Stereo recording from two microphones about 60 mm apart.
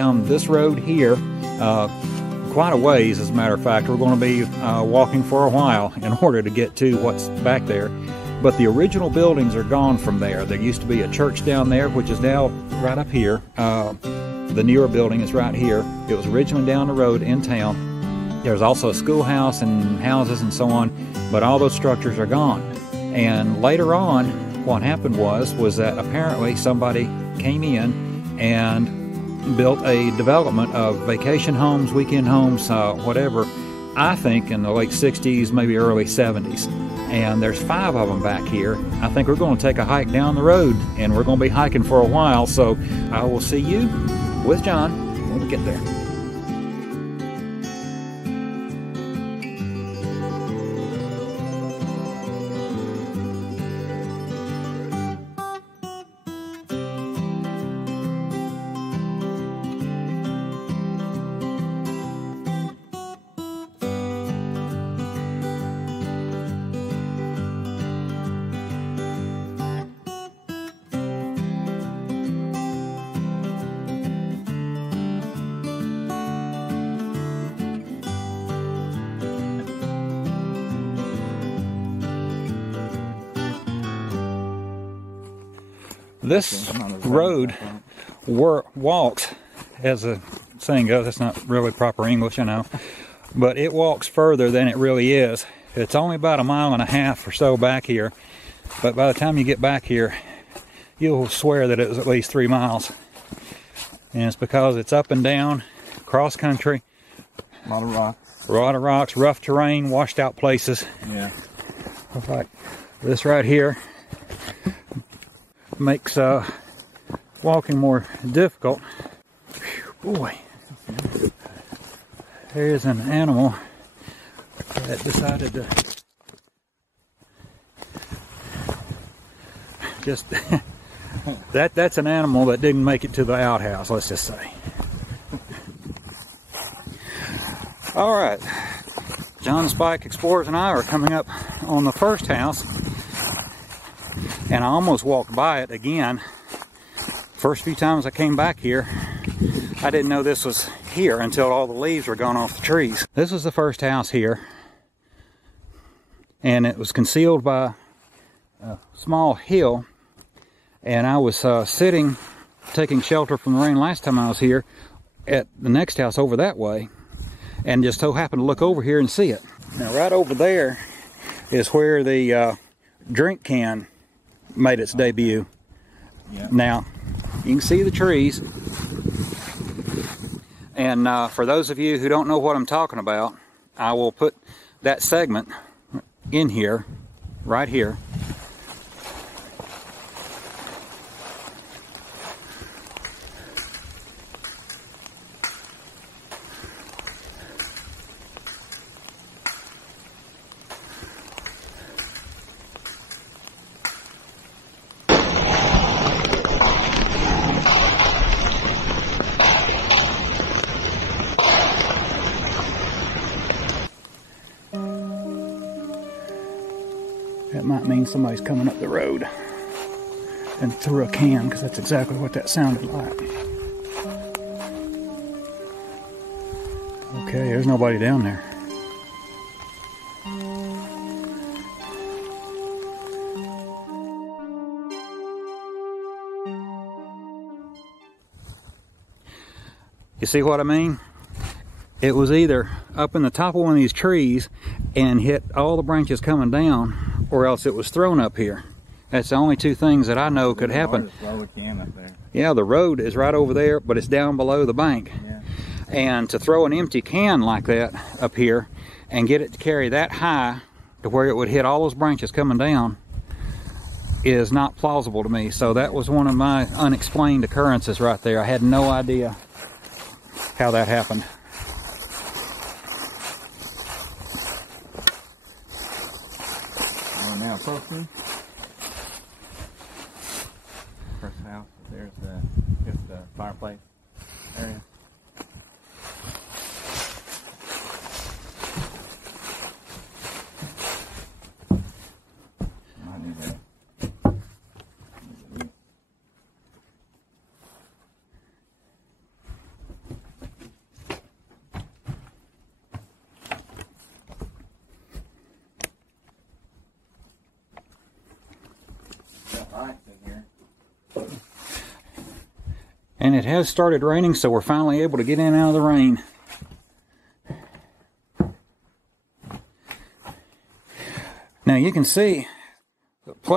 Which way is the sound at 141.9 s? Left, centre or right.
Right.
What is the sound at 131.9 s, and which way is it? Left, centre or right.
Speech, right.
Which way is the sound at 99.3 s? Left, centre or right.
Centre.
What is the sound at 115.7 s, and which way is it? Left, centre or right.
Speech, right.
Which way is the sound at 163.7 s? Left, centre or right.
Centre.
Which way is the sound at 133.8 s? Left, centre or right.
Right.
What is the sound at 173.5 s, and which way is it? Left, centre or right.
Speech, centre.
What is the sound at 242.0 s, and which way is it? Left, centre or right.
Speech, centre.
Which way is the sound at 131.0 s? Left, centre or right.
Right.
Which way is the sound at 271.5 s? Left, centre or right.
Right.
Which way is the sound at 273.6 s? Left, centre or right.
Right.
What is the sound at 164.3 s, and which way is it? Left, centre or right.
Speech, right.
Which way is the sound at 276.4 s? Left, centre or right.
Right.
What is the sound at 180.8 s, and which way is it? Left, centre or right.
Speech, right.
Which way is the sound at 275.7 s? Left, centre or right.
Right.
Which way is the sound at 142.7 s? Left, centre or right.
Right.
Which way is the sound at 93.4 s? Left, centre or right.
Centre.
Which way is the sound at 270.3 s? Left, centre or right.
Right.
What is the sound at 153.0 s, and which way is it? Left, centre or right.
Speech, centre.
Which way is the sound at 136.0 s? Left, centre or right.
Right.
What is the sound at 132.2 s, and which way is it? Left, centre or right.
Speech, right.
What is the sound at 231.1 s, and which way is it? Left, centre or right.
Music, left.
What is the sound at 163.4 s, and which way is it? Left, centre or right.
Speech, right.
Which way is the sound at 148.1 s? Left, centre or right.
Right.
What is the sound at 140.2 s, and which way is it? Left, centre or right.
Speech, right.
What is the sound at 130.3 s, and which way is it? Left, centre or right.
Speech, right.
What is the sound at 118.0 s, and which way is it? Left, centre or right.
Speech, right.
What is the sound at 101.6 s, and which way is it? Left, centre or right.
Speech, centre.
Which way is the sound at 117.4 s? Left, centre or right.
Right.